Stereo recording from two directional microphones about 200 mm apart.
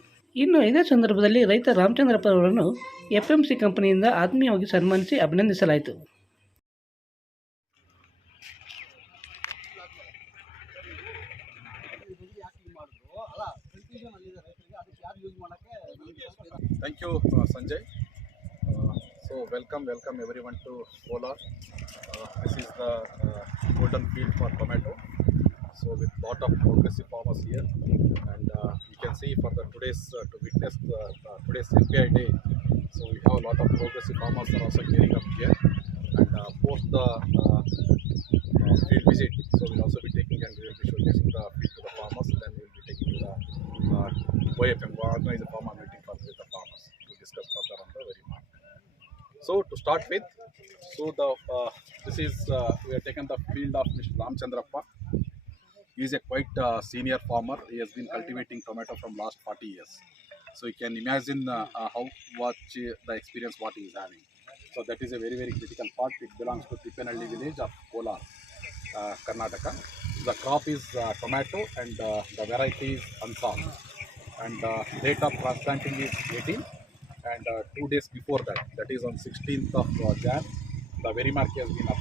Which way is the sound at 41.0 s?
20° right (ahead or behind).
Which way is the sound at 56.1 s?
5° left (ahead or behind).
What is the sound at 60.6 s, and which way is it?
Speech, 20° right (ahead or behind).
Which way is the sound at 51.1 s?
Centre (ahead or behind).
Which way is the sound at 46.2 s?
20° right (ahead or behind).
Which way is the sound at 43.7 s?
20° right (ahead or behind).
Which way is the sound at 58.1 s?
20° right (ahead or behind).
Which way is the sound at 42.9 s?
25° right (ahead or behind).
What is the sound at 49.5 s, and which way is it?
Speech, 20° right (ahead or behind).